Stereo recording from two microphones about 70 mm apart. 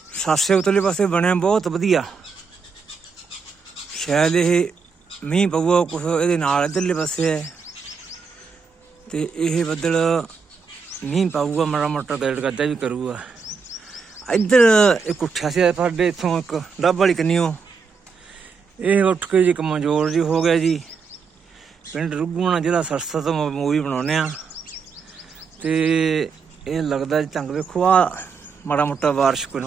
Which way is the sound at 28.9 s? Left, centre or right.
Centre.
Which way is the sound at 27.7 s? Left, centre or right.
Centre.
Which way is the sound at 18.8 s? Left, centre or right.
Right.